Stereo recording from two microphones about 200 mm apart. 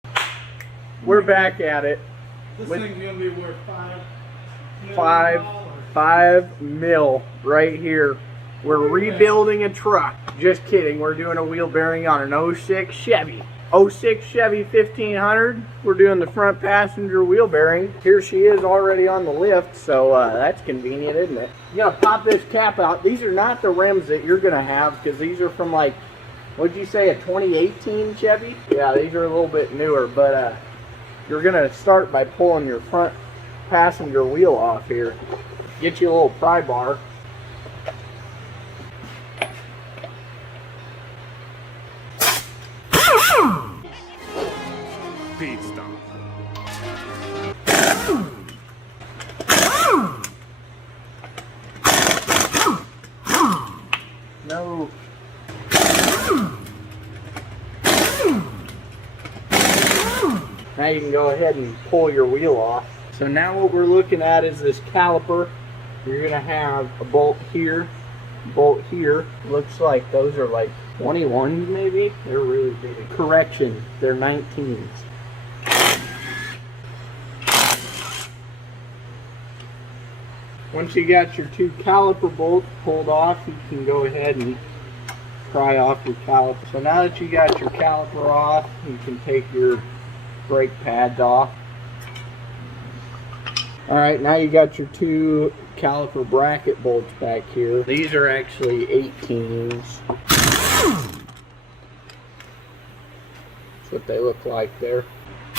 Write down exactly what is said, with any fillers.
We're back at it. This thing's gonna be worth five, five, five mil right here. We're rebuilding a truck. Just kidding. We're doing a wheel bearing on an oh six Chevy. oh six Chevy fifteen hundred. We're doing the front passenger wheel bearing. Here she is already on the lift, so uh, that's convenient, isn't it? You gotta pop this cap out. These are not the rims that you're gonna have, because these are from, like, what'd you say, a twenty eighteen Chevy? Yeah, these are a little bit newer, but uh, you're gonna start by pulling your front passenger wheel off here. Get you a little pry bar. Pete stop. No. Now you can go ahead and pull your wheel off. So now what we're looking at is this caliper. You're going to have a bolt here, bolt here. Looks like those are like twenty-ones maybe. They're really big. Correction, they're nineteens. Once you got your two caliper bolts pulled off, you can go ahead and pry off your caliper. So now that you got your caliper off, you can take your brake pads off. Alright, now you got your two caliper bracket bolts back here. These are actually eighteens. That's what they look like there.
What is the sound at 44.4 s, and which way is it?
Music, centre (ahead or behind).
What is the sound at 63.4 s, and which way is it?
Speech, 45° left (ahead or behind).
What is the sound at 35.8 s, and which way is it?
Speech, 35° left (ahead or behind).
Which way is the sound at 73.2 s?
25° left (ahead or behind).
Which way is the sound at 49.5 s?
5° right (ahead or behind).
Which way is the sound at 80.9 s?
45° left (ahead or behind).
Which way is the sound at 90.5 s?
35° left (ahead or behind).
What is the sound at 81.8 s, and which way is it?
Speech, 30° left (ahead or behind).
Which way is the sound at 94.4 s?
25° left (ahead or behind).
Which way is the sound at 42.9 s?
Centre (ahead or behind).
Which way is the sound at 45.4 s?
Centre (ahead or behind).